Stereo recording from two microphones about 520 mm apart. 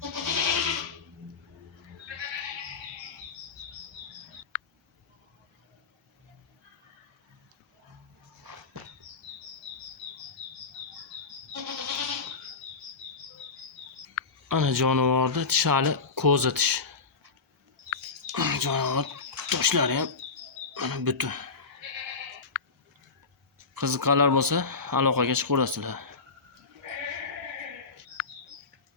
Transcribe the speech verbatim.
Ana jonivorda tishali ko'za tish. Jonivor toshlari ham mana butun. Qiziqqanlar bo'lsa aloqaga chiqaverasizlar.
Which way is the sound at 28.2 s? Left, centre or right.
Centre.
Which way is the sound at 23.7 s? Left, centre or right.
Right.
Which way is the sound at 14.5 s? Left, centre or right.
Right.